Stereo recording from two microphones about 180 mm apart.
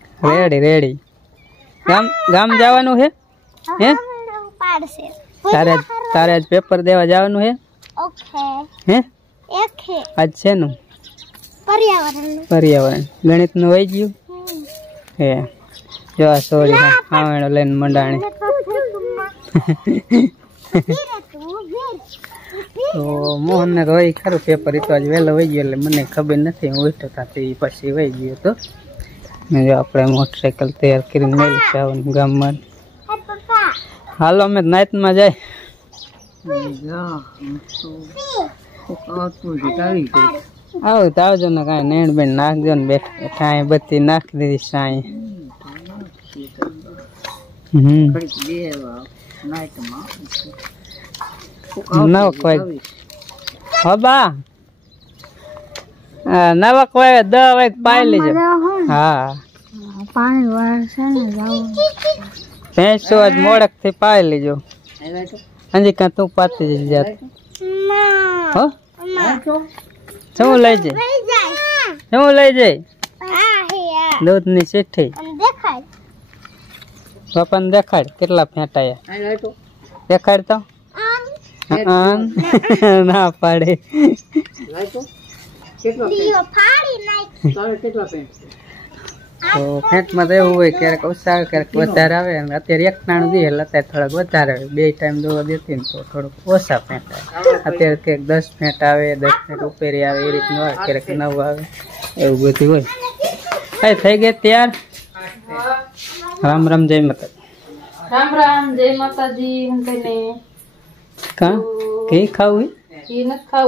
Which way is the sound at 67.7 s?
30° right (ahead or behind).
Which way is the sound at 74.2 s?
15° left (ahead or behind).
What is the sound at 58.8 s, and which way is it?
Speech, 5° left (ahead or behind).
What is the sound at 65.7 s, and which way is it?
Speech, 5° left (ahead or behind).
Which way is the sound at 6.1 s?
10° left (ahead or behind).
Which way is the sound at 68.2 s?
30° right (ahead or behind).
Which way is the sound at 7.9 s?
25° right (ahead or behind).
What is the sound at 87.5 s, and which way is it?
Speech, 30° left (ahead or behind).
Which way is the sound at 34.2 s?
10° left (ahead or behind).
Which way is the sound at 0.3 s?
10° left (ahead or behind).